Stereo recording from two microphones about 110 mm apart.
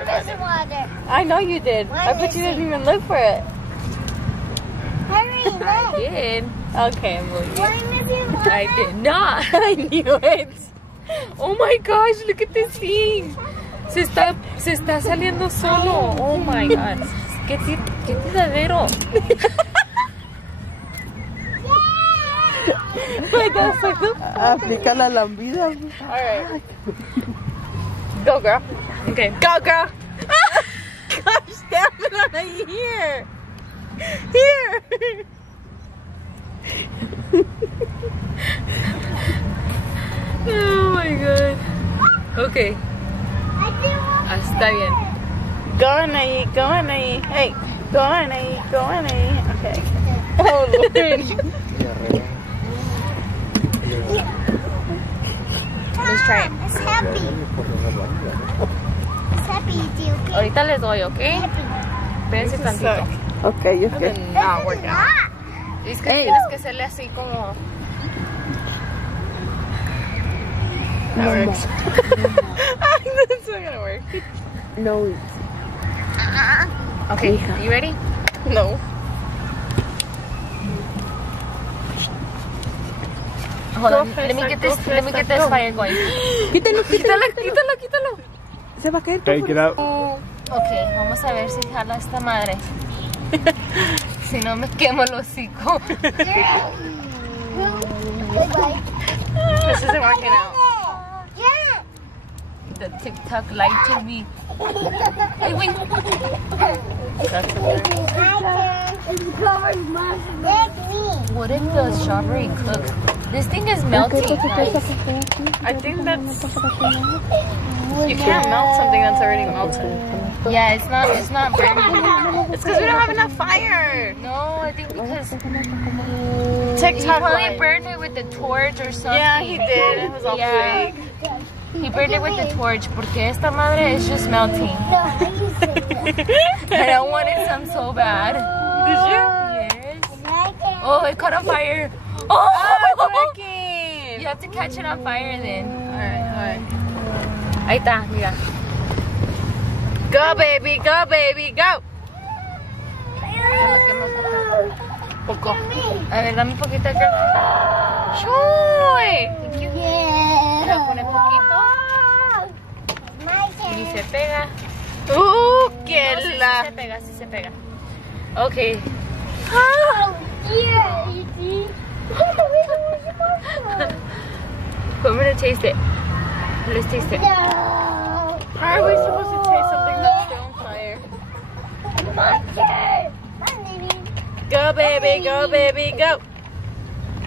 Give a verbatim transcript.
Frozen water. I know you did. What I bet you didn't even look for it. Hurry, look. I did. Okay, I'm moving. I did not. I knew it. Oh my gosh, look at this thing. Se está, se está saliendo solo. Oh my god. Qué, qué tiradero. Aplica la lambida. Alright. Go, girl. Okay. Go, girl. Gosh, damn it, I'm here. Here. Oh my god. Okay. Ah, está bien. Go on ahí, go on ahí. Hey, go on ahí, go on ahí. Okay. Oh, Lord. Let's try it. It's happy. It's happy, dude. Ahorita les doy, okay? Espérense tantito. Okay, you're good. No, we're done. Es que hey. Tienes que hacerle así como... That no works. That's not gonna work. No. Okay, you ready? No. Hold on. Let me get this. Let me get this fire going. Quítalo, quítalo, quítalo, quítalo. Se va a caer. Take it out. Okay, vamos a ver si jala esta madre. Si no me quemo el hocico. This isn't working out. The TikTok lied to me. Hey, wait. That's what if the strawberry cooks? This thing is melting, guys. I think that's... You can't melt something that's already melted. Yeah, it's not, it's not burning. It's because we don't have enough fire. No, I think because... TikTok he probably burned it with the torch or something. Yeah, he did. It was all yeah. fake. He burned it with the torch porque esta madre is just melting. And I wanted some so bad. Did you? Yes. Oh, it caught on fire. Oh, oh it's working. You have to catch it on fire then. Alright, alright. Ahí está, mira. Go, baby, go, baby, go. Poco. A ver, dame un poquito acá. ¡Chuy! Voy a poner poquito. Y se pega. ¡Uh! ¡Qué no, la! Sí, sí se pega, sí se pega. Ok. Oh, yeah, I'm gonna taste it. Let's taste it. No. How are we supposed to taste something that's still on fire? Go, baby, go, baby, go.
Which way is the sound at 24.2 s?
20° left (ahead or behind).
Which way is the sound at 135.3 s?
10° right (ahead or behind).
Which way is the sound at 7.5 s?
20° right (ahead or behind).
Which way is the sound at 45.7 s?
15° right (ahead or behind).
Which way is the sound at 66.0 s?
20° left (ahead or behind).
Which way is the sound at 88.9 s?
20° left (ahead or behind).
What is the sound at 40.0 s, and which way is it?
Music, 15° left (ahead or behind).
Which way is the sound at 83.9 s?
10° right (ahead or behind).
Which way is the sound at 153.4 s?
45° right (ahead or behind).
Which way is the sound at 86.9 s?
15° right (ahead or behind).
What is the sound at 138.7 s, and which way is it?
Howl, 20° right (ahead or behind).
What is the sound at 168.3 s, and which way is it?
Speech, centre (ahead or behind).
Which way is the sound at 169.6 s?
20° right (ahead or behind).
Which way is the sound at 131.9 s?
15° right (ahead or behind).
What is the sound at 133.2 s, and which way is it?
A woman's voice, 15° left (ahead or behind).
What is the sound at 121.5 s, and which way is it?
Speech, 45° right (ahead or behind).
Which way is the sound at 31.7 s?
25° right (ahead or behind).